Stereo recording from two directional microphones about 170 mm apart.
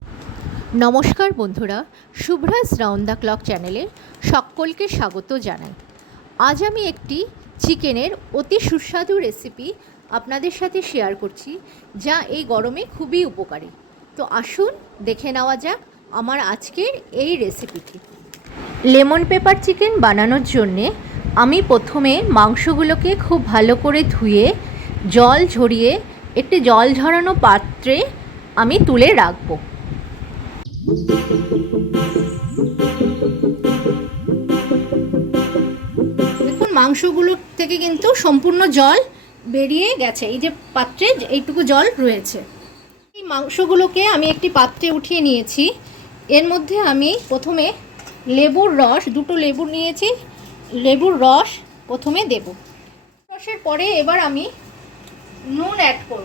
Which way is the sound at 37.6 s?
55° right (ahead or behind).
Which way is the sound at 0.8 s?
70° right (ahead or behind).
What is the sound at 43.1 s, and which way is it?
A woman's voice, 40° left (ahead or behind).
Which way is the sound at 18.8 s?
20° right (ahead or behind).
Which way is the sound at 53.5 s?
55° left (ahead or behind).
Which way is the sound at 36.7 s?
50° right (ahead or behind).